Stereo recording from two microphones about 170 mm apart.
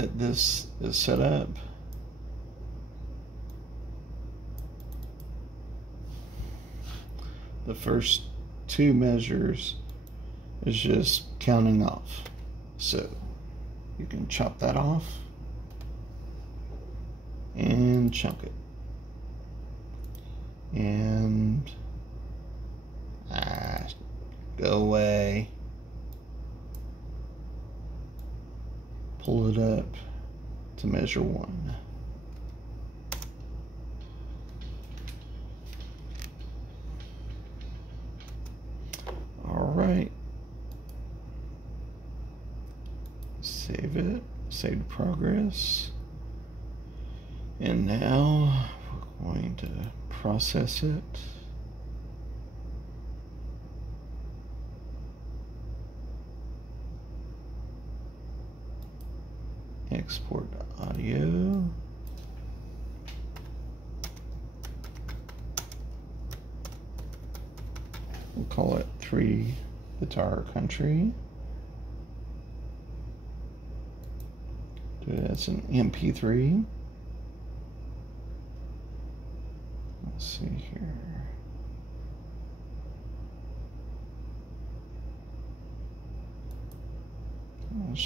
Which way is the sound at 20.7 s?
50° right (ahead or behind).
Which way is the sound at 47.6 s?
50° right (ahead or behind).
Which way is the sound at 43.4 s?
50° right (ahead or behind).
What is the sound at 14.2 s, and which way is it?
Speech, 50° right (ahead or behind).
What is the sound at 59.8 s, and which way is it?
Speech, 45° right (ahead or behind).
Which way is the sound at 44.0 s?
45° right (ahead or behind).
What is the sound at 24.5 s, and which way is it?
Speech, 45° right (ahead or behind).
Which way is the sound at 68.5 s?
55° right (ahead or behind).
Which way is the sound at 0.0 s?
45° right (ahead or behind).